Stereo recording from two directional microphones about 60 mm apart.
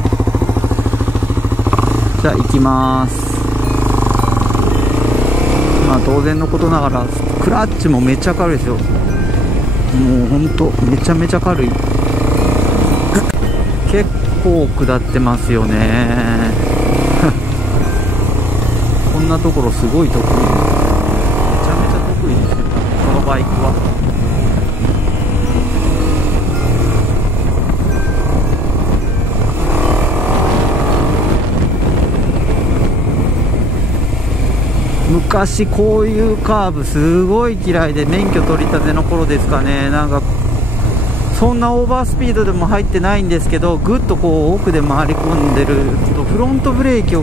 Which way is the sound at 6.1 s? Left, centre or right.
Centre.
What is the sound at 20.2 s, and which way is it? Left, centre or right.
Vehicle, right.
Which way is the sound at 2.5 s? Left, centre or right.
Centre.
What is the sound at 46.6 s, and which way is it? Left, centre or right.
Speech, centre.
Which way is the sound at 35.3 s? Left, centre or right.
Centre.